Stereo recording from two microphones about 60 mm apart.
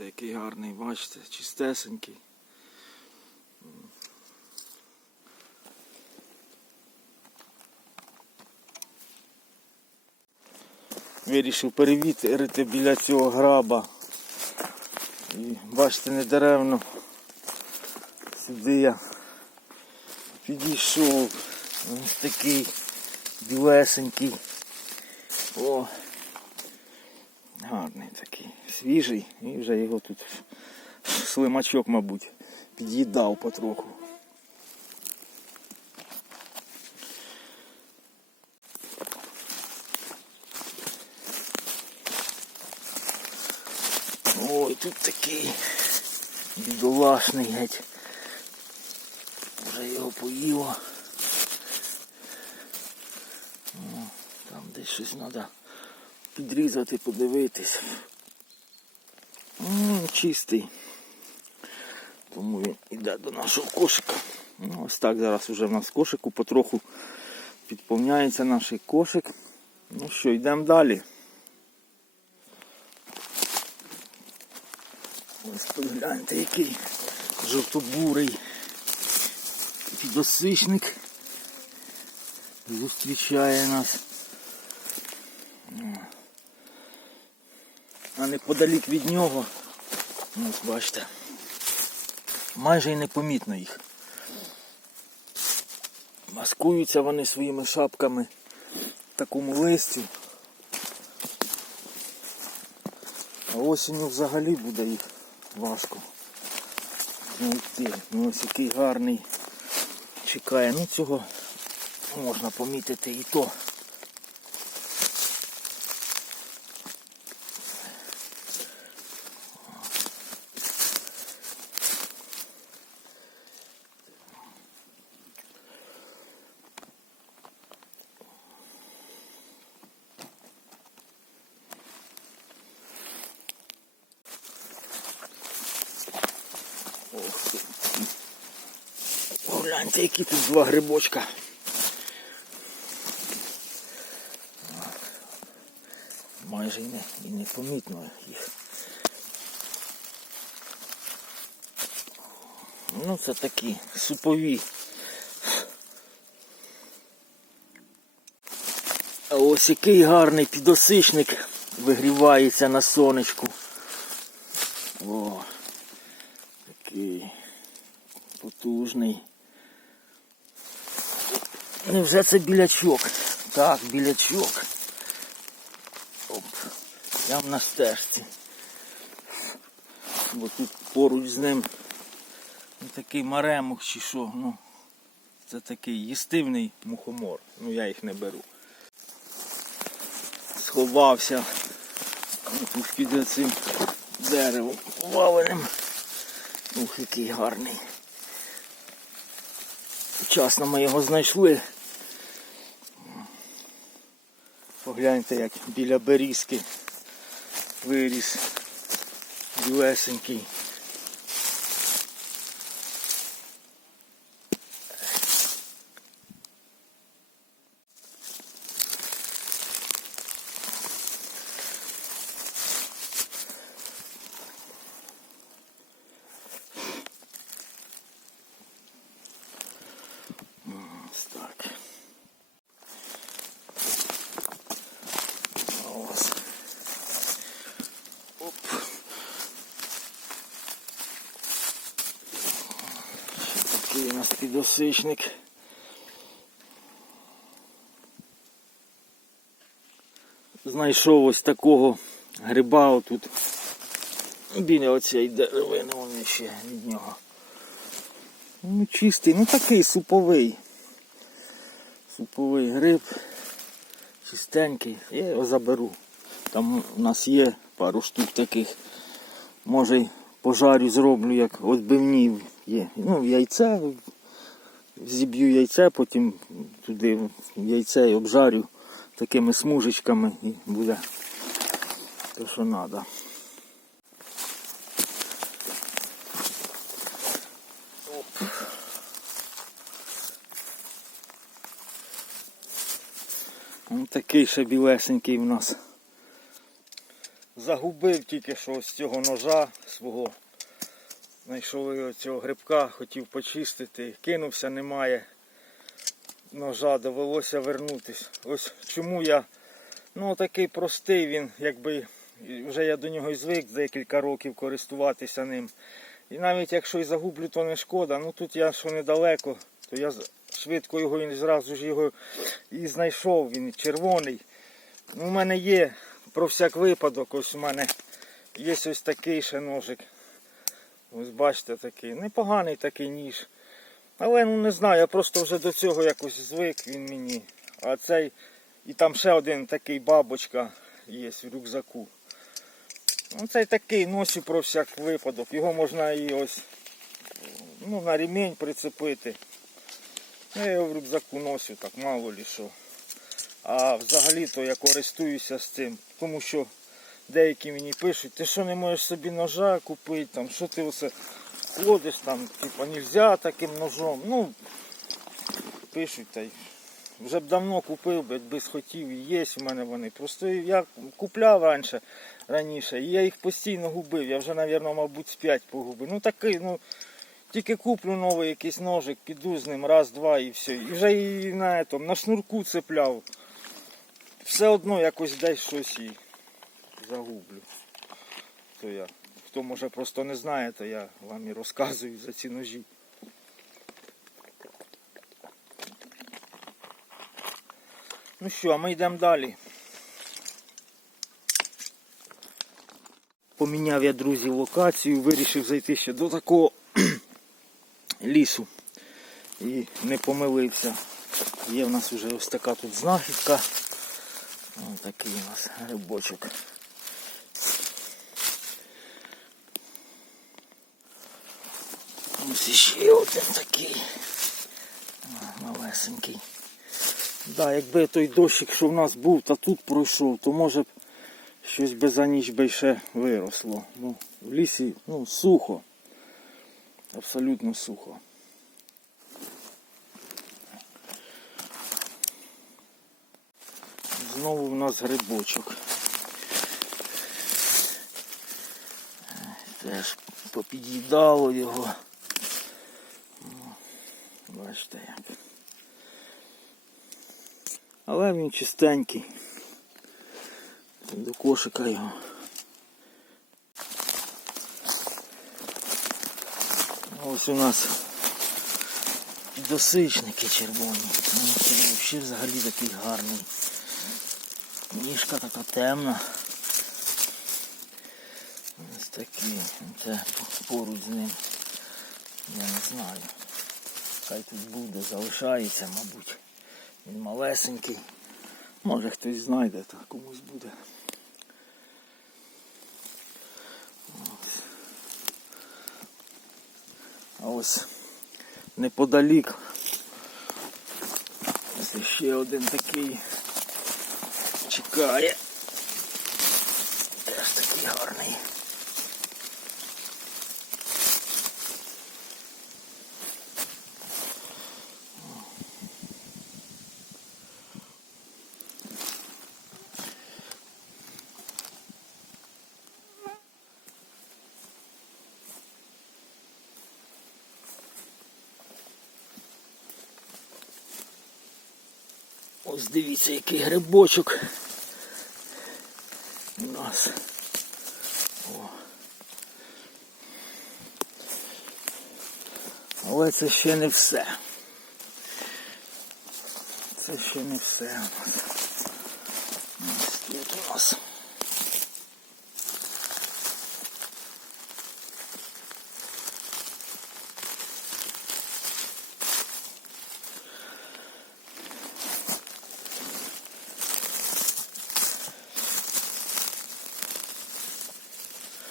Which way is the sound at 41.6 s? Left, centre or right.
Centre.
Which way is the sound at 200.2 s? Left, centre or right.
Left.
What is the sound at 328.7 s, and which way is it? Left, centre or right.
Speech, left.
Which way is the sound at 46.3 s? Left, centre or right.
Left.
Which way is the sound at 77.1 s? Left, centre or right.
Centre.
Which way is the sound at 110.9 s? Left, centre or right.
Left.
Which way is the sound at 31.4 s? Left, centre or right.
Left.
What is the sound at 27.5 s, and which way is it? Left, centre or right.
Speech, left.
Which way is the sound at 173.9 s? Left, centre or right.
Left.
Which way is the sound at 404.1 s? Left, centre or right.
Centre.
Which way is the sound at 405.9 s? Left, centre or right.
Right.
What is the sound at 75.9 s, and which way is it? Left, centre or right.
Speech, left.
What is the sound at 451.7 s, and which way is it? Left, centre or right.
Speech, centre.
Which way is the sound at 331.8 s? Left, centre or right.
Left.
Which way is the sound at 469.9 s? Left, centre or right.
Centre.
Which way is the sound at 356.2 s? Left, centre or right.
Centre.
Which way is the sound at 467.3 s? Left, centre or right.
Left.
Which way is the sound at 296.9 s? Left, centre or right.
Centre.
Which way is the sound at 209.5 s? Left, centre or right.
Centre.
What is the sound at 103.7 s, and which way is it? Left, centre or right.
Speech, left.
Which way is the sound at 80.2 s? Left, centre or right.
Left.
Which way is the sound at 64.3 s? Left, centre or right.
Centre.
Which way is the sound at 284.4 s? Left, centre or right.
Centre.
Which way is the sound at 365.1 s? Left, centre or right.
Right.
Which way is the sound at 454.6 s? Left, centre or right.
Left.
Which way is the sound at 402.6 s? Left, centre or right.
Right.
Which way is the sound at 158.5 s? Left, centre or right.
Centre.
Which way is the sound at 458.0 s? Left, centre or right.
Left.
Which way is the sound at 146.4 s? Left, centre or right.
Left.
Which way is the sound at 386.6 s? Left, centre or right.
Left.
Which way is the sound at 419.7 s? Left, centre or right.
Left.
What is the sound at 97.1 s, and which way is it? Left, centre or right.
Speech, left.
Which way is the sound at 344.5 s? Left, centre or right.
Left.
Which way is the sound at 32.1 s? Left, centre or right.
Left.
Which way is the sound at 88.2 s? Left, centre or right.
Left.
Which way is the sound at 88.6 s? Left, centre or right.
Left.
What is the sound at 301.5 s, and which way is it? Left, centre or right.
Speech, left.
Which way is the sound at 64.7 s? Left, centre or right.
Left.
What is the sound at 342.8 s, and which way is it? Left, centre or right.
Cutlery, left.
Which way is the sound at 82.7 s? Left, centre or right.
Left.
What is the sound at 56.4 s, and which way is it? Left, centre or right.
Speech, left.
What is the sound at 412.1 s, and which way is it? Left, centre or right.
Speech, centre.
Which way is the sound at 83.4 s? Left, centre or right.
Left.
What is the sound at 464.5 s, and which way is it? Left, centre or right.
Walk, right.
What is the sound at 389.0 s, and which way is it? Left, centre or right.
Speech, left.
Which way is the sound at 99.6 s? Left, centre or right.
Left.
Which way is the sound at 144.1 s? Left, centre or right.
Left.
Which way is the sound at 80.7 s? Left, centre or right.
Left.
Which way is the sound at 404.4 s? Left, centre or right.
Right.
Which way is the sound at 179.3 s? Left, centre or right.
Left.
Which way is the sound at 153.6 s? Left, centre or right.
Left.